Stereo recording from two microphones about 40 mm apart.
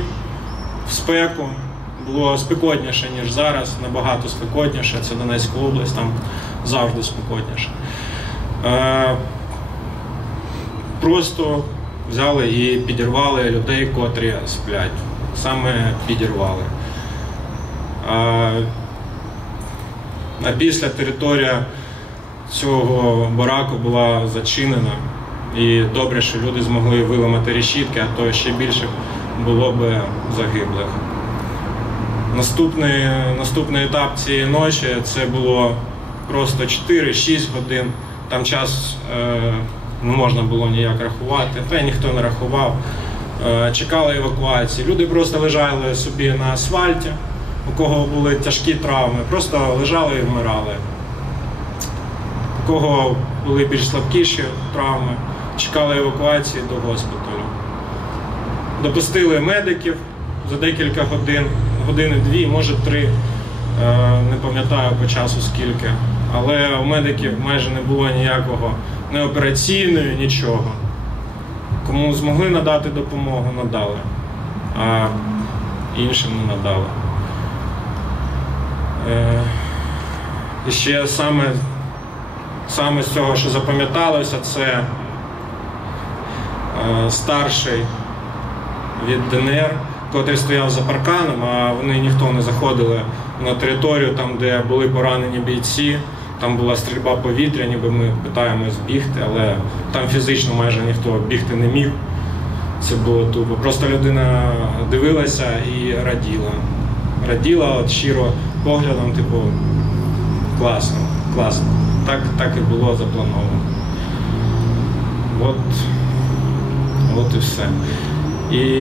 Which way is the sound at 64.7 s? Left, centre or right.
Left.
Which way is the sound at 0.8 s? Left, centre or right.
Left.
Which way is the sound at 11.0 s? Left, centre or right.
Left.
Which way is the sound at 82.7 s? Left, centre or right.
Left.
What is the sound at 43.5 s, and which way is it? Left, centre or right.
Speech, left.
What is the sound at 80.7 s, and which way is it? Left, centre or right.
A man's voice, left.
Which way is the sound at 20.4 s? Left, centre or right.
Left.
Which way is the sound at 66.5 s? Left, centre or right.
Left.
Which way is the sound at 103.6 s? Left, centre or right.
Left.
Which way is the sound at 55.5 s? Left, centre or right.
Left.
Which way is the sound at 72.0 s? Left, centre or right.
Left.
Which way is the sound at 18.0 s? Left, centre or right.
Left.